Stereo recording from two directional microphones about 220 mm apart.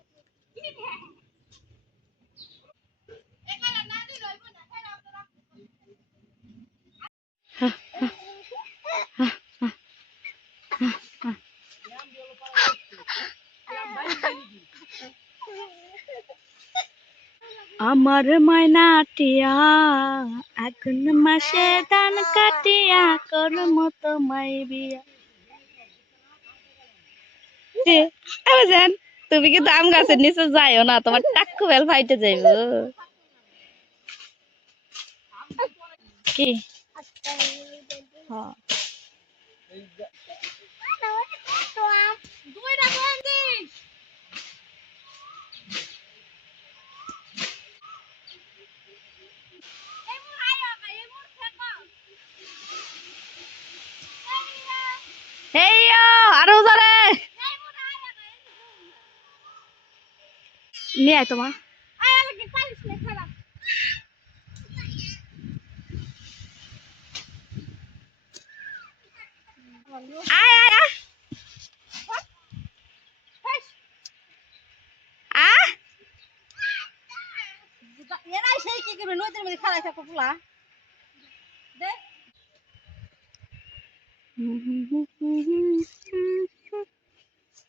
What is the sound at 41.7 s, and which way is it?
A child's voice, 25° left (ahead or behind).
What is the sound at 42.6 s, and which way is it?
A child's voice, 20° right (ahead or behind).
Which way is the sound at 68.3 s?
15° left (ahead or behind).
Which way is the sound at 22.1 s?
20° left (ahead or behind).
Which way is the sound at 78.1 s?
30° right (ahead or behind).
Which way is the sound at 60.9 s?
5° left (ahead or behind).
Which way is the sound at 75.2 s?
Centre (ahead or behind).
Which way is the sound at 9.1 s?
Centre (ahead or behind).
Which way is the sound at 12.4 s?
5° left (ahead or behind).